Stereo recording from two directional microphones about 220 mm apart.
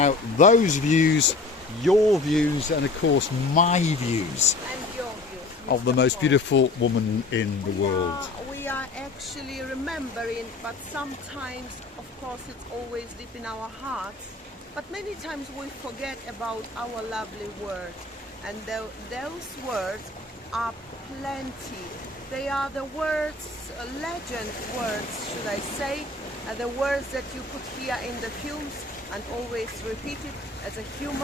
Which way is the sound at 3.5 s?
35° left (ahead or behind).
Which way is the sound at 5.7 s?
50° left (ahead or behind).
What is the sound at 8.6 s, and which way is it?
Speech, 10° left (ahead or behind).